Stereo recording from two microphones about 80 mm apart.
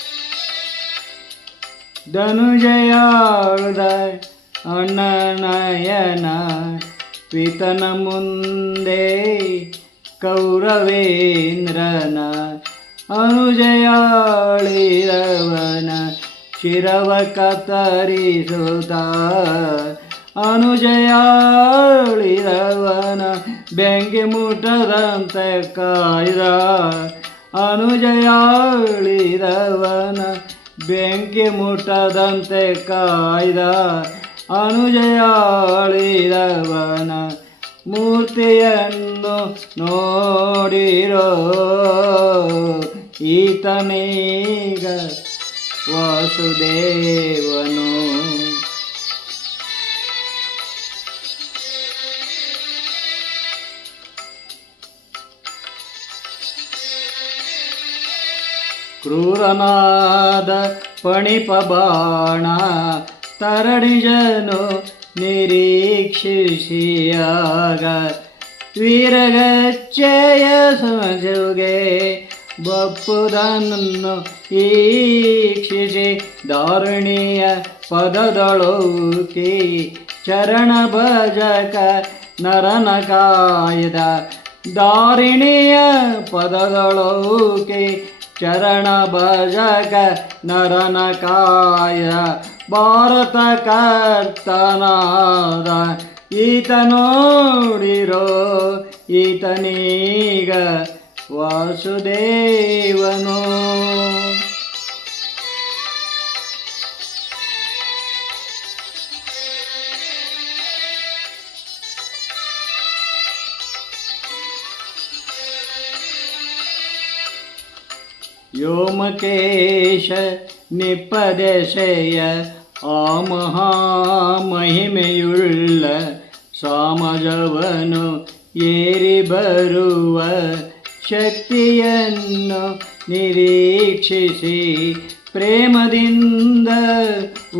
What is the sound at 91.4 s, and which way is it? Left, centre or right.
Music, left.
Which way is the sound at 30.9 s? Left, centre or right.
Left.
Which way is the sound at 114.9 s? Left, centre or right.
Centre.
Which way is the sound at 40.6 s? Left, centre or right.
Left.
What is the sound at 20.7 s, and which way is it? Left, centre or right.
Music, left.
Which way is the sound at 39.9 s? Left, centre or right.
Left.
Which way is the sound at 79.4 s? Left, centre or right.
Left.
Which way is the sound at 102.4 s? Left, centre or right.
Left.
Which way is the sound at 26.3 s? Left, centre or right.
Left.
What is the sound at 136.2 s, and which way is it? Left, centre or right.
Music, centre.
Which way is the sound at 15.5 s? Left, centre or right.
Centre.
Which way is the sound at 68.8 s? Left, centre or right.
Left.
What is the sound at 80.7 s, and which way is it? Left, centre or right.
Music, left.